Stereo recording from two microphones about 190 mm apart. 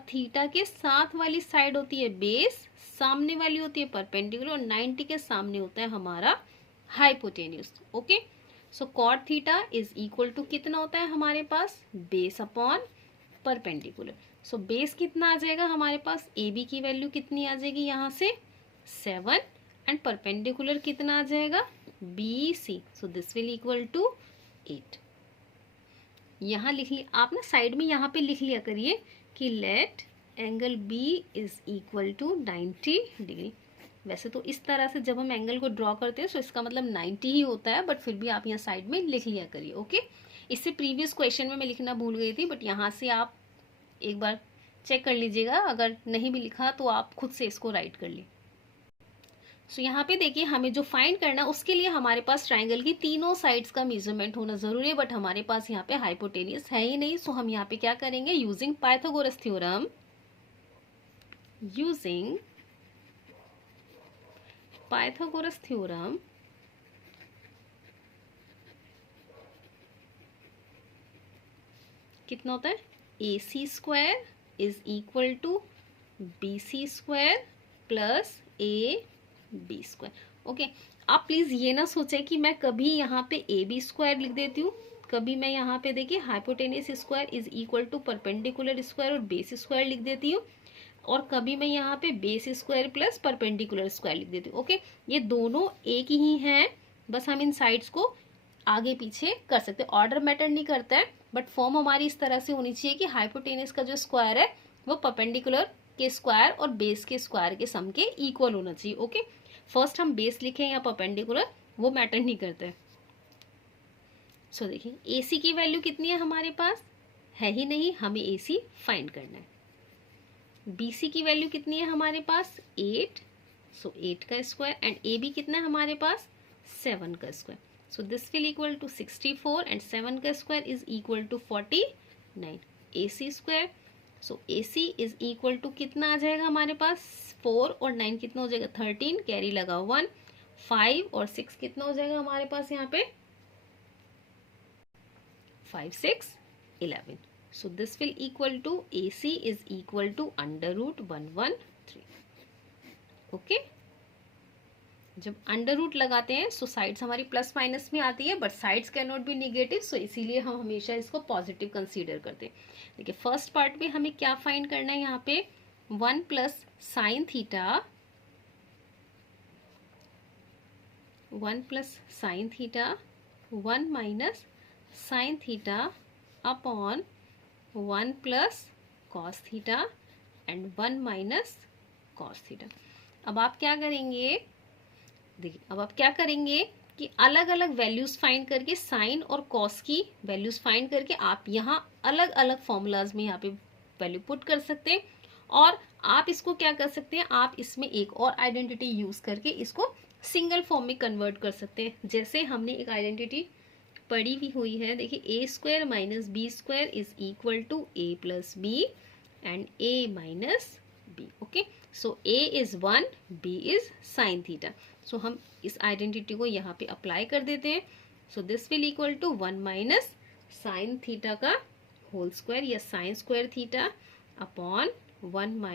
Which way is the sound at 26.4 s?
25° left (ahead or behind).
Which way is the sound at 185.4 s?
25° left (ahead or behind).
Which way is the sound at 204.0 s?
35° left (ahead or behind).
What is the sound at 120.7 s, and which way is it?
A woman's voice, 35° left (ahead or behind).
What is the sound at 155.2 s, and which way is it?
Speech, 30° left (ahead or behind).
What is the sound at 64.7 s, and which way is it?
Speech, 35° left (ahead or behind).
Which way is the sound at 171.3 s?
30° left (ahead or behind).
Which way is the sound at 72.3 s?
35° left (ahead or behind).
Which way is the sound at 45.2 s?
20° left (ahead or behind).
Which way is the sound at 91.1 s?
35° left (ahead or behind).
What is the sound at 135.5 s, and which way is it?
Speech, 35° left (ahead or behind).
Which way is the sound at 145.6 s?
35° left (ahead or behind).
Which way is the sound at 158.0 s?
10° left (ahead or behind).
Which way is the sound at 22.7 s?
30° left (ahead or behind).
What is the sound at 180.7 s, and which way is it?
Speech, 30° left (ahead or behind).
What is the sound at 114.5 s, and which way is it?
A woman's voice, 30° left (ahead or behind).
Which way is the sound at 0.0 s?
30° left (ahead or behind).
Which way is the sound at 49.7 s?
25° left (ahead or behind).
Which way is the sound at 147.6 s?
35° left (ahead or behind).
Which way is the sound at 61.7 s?
35° left (ahead or behind).